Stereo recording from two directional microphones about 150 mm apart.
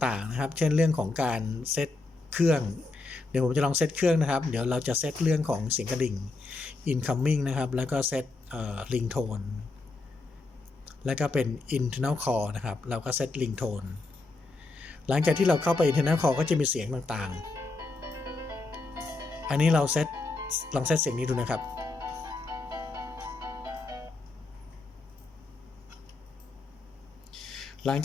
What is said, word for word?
ต่างๆนะครับเช่นเรื่องของการเซตเครื่องเดี๋ยวผมจะลองเซตเครื่องนะครับเดี๋ยวเราจะเซตเรื่องของเสียงกระดิ่ง incoming นะครับแล้วก็เซตเอ่อ ringtone แล้วก็เป็น internal call นะครับเราก็เซต ringtone หลังจากที่เราเข้าไป internal call ก็จะมีเสียงต่างๆอันนี้เราเซตลองเซตเสียงนี้ดูนะครับหลัง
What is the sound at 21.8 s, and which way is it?
Music, 20° right (ahead or behind).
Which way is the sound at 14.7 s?
10° right (ahead or behind).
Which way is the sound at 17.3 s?
20° right (ahead or behind).